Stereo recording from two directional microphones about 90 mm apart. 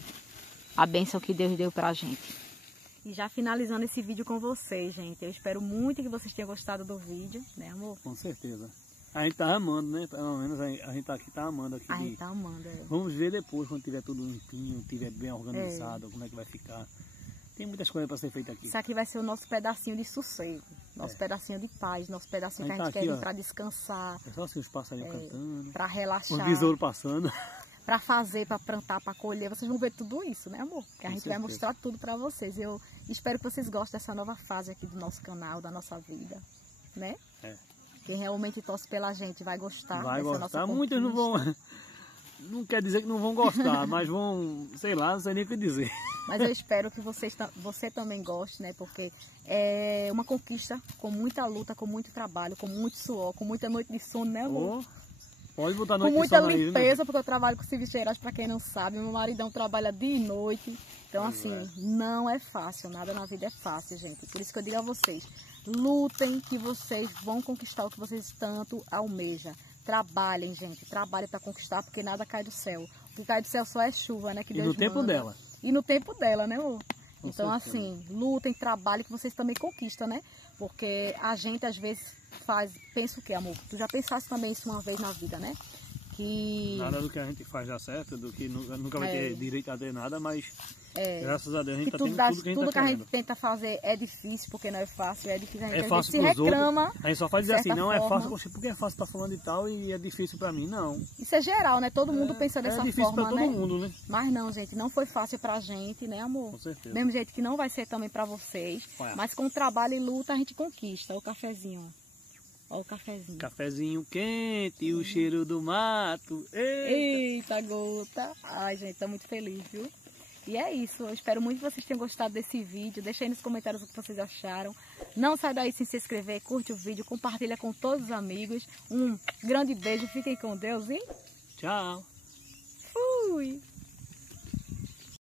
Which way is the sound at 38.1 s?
40° right (ahead or behind).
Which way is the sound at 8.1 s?
35° left (ahead or behind).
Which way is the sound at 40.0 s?
35° left (ahead or behind).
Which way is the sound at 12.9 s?
35° left (ahead or behind).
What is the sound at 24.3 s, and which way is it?
Speech, 35° left (ahead or behind).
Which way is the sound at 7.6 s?
10° right (ahead or behind).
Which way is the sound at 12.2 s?
35° right (ahead or behind).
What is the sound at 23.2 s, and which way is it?
Speech, 35° right (ahead or behind).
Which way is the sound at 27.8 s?
35° right (ahead or behind).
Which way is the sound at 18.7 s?
30° right (ahead or behind).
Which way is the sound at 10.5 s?
30° left (ahead or behind).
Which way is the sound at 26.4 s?
30° left (ahead or behind).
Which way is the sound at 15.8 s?
30° left (ahead or behind).